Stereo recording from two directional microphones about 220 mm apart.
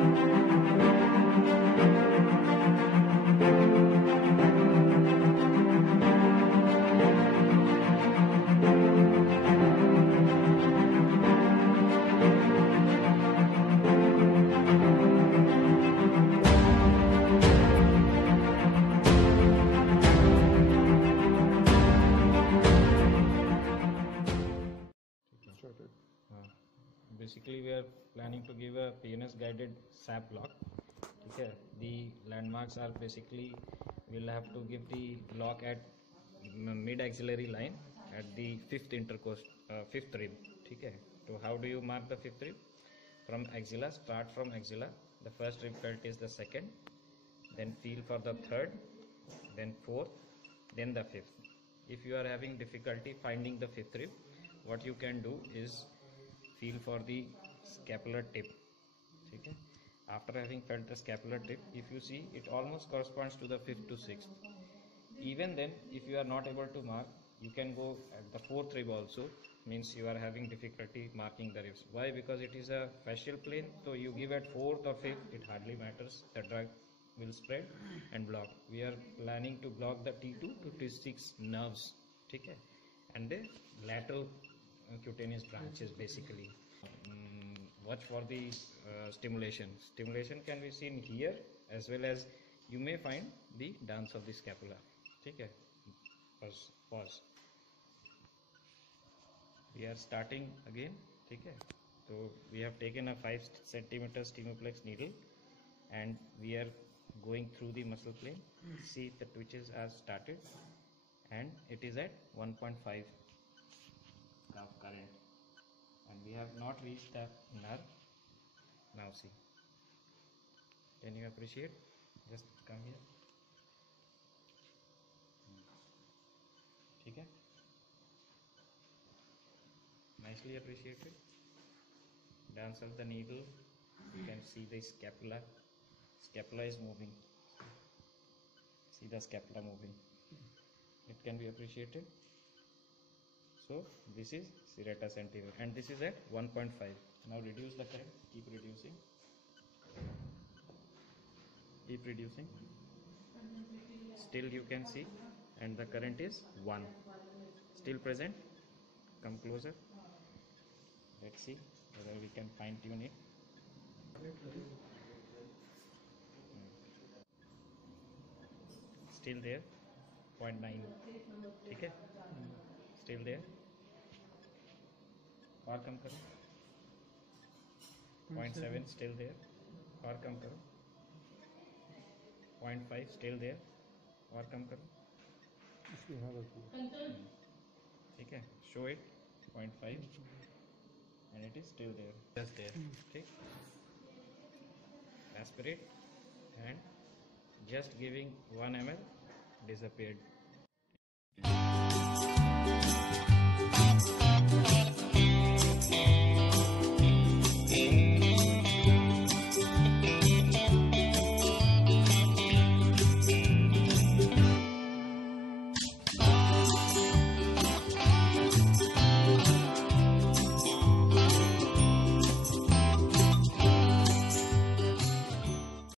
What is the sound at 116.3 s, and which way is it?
Speech, 35° left (ahead or behind).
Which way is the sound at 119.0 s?
50° left (ahead or behind).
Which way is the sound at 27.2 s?
60° left (ahead or behind).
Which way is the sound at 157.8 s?
50° left (ahead or behind).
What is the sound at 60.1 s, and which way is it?
A man's voice, 50° left (ahead or behind).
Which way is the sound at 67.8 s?
45° left (ahead or behind).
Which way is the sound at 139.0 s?
40° left (ahead or behind).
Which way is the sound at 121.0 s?
50° left (ahead or behind).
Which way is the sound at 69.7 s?
50° left (ahead or behind).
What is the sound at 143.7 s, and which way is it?
Speech, 40° left (ahead or behind).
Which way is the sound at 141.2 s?
30° left (ahead or behind).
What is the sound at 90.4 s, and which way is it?
Speech, 50° left (ahead or behind).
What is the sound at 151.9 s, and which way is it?
Speech, 45° left (ahead or behind).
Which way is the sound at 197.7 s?
50° left (ahead or behind).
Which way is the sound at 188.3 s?
45° left (ahead or behind).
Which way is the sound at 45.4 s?
55° left (ahead or behind).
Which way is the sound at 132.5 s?
45° left (ahead or behind).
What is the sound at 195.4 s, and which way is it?
Speech, 50° left (ahead or behind).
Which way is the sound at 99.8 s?
45° left (ahead or behind).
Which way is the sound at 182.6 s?
45° left (ahead or behind).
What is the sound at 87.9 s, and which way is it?
Speech, 45° left (ahead or behind).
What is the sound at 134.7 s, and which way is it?
Speech, 45° left (ahead or behind).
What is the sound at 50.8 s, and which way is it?
A man's voice, 45° left (ahead or behind).